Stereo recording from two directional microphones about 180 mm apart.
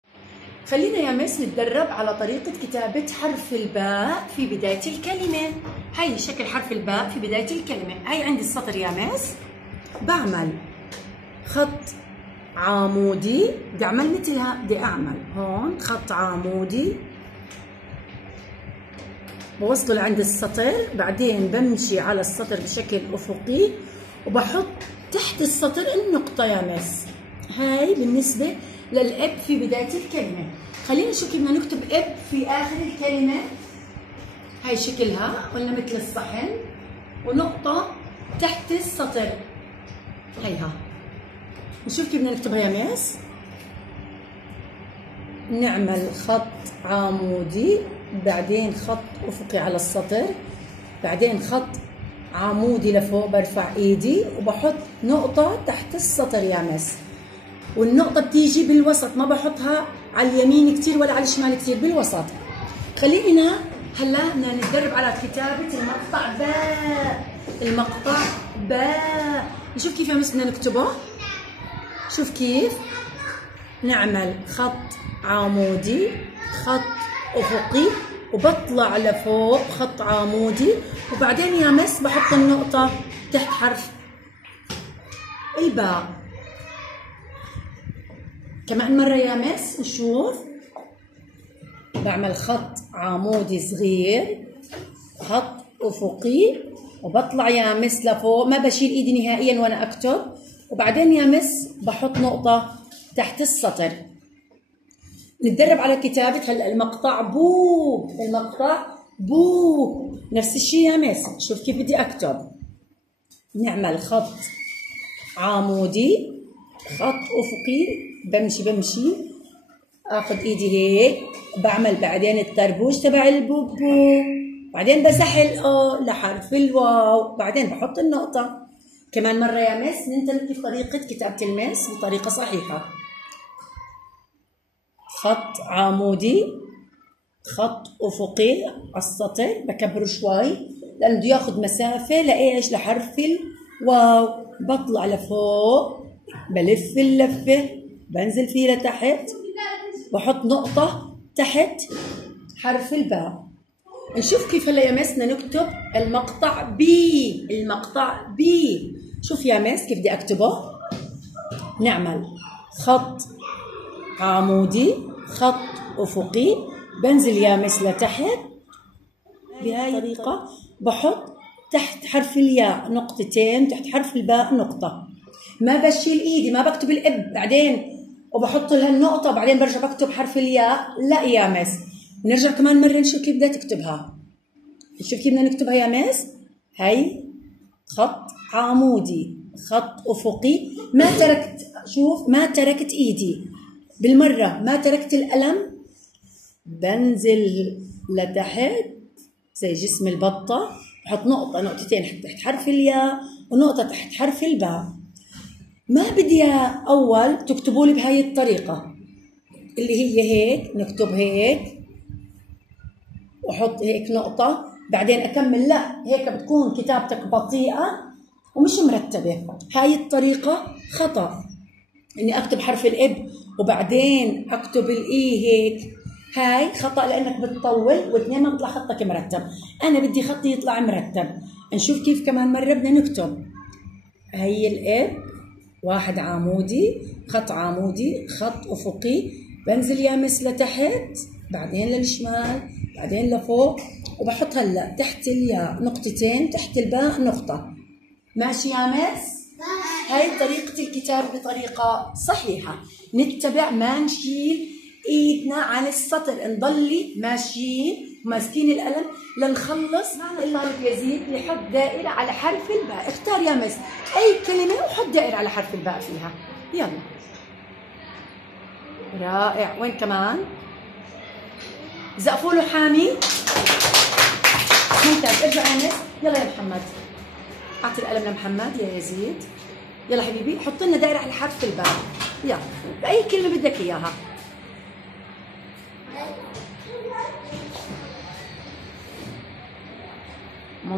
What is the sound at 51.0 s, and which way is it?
A woman's voice, 25° left (ahead or behind).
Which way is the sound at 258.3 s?
10° left (ahead or behind).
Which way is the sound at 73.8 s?
25° left (ahead or behind).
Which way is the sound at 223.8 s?
30° left (ahead or behind).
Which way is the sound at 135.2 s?
35° left (ahead or behind).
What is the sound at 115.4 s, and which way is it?
Speech, 30° left (ahead or behind).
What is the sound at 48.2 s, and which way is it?
A woman's voice, 25° left (ahead or behind).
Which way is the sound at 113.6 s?
25° left (ahead or behind).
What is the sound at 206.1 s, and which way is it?
A woman's voice, 35° left (ahead or behind).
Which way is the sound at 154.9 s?
10° left (ahead or behind).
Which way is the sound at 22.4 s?
15° left (ahead or behind).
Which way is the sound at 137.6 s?
30° left (ahead or behind).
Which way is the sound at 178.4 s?
25° left (ahead or behind).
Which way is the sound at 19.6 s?
20° left (ahead or behind).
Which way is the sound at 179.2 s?
30° left (ahead or behind).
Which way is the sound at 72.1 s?
20° left (ahead or behind).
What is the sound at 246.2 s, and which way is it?
A woman's voice, 20° left (ahead or behind).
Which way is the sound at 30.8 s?
25° left (ahead or behind).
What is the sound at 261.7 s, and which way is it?
A woman's voice, 10° left (ahead or behind).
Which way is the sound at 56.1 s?
25° left (ahead or behind).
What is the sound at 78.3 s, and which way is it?
A woman's voice, 25° left (ahead or behind).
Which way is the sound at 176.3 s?
30° left (ahead or behind).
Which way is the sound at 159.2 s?
35° left (ahead or behind).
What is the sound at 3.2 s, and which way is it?
A woman's voice, 15° left (ahead or behind).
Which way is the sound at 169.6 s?
30° left (ahead or behind).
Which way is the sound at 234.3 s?
30° left (ahead or behind).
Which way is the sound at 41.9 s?
25° left (ahead or behind).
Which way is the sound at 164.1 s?
25° left (ahead or behind).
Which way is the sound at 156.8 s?
10° left (ahead or behind).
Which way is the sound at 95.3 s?
25° left (ahead or behind).